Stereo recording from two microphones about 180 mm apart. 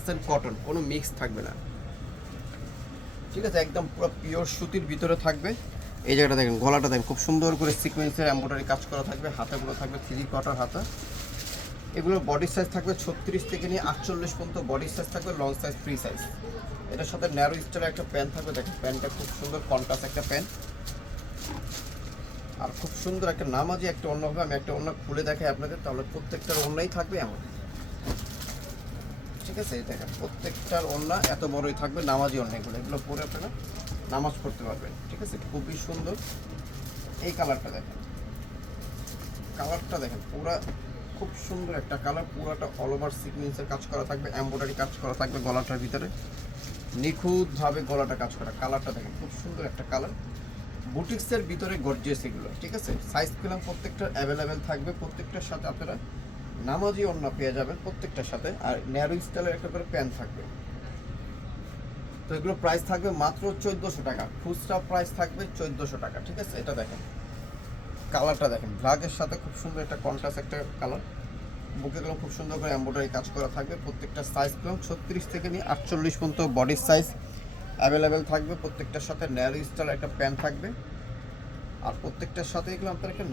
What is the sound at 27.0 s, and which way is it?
Speech, 5° right (ahead or behind).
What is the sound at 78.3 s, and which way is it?
Speech, 15° left (ahead or behind).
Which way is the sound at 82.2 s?
5° left (ahead or behind).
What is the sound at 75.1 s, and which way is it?
Speech, 5° left (ahead or behind).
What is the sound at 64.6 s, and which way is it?
Speech, 5° left (ahead or behind).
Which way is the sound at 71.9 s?
25° left (ahead or behind).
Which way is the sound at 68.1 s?
10° left (ahead or behind).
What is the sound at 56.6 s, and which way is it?
A man's voice, 5° left (ahead or behind).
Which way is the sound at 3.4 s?
Centre (ahead or behind).